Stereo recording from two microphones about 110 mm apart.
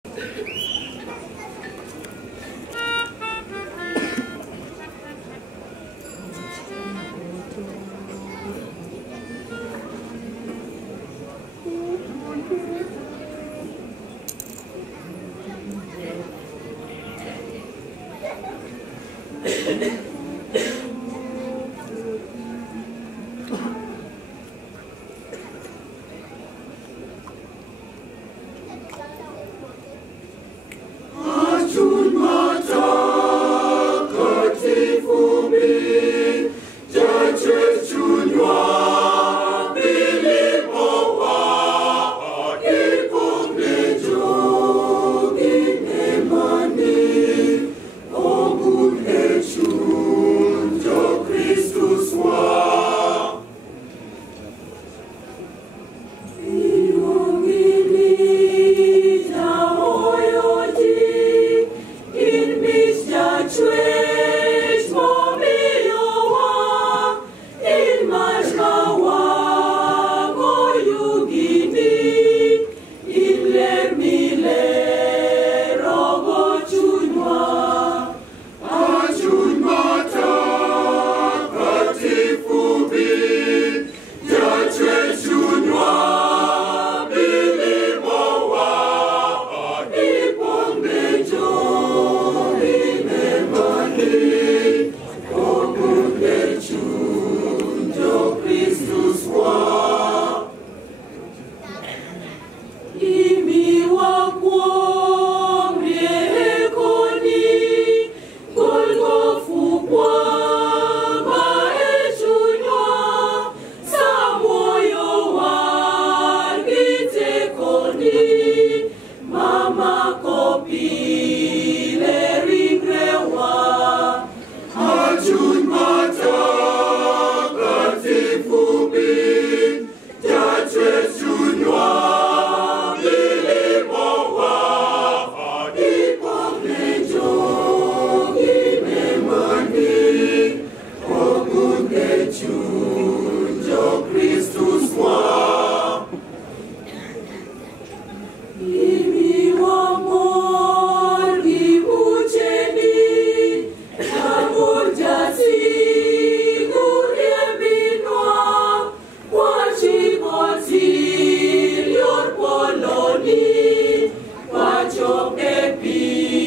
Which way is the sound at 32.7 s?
10° left (ahead or behind).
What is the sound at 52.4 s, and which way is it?
Choir, 5° left (ahead or behind).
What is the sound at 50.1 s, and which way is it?
Choir, 10° left (ahead or behind).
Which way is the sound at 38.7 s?
Centre (ahead or behind).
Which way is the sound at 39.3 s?
15° left (ahead or behind).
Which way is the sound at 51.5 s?
20° left (ahead or behind).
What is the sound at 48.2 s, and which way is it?
Choir, 25° left (ahead or behind).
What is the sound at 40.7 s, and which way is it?
Choir, centre (ahead or behind).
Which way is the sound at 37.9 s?
5° right (ahead or behind).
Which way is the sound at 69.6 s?
5° left (ahead or behind).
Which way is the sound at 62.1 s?
15° left (ahead or behind).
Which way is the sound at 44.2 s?
15° right (ahead or behind).